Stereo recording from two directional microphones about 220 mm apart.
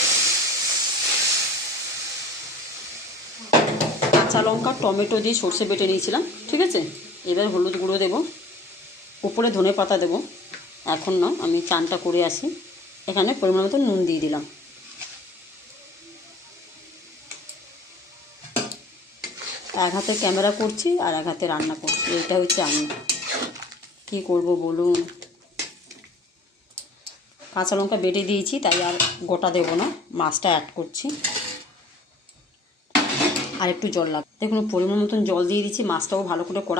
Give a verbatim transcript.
কাঁচা লঙ্কা টমেটো দিয়ে সর্ষে বেটে নিয়েছিলাম, ঠিক আছে। এবার হলুদ গুঁড়ো দেবো, উপরে ধনে পাতা দেবো, এখন না, আমি চানটা করে আসি। এখানে পরিমাণ মতো নুন দিয়ে দিলাম। এক হাতে ক্যামেরা করছি আর এক হাতে রান্না করছি, এটা হচ্ছে আমি। কী করবো বলুন। কাঁচা লঙ্কা বেটে দিয়েছি, তাই আর গোটা দেবো না, মাছটা অ্যাড করছি। আর একটু জল লাগবে, দেখুন পরিমাণ মতন জল দিয়ে দিচ্ছি। মাছটাও ভালো করে কড়া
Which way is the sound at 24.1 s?
15° left (ahead or behind).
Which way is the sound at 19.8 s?
15° left (ahead or behind).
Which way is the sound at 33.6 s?
15° left (ahead or behind).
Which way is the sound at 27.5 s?
15° left (ahead or behind).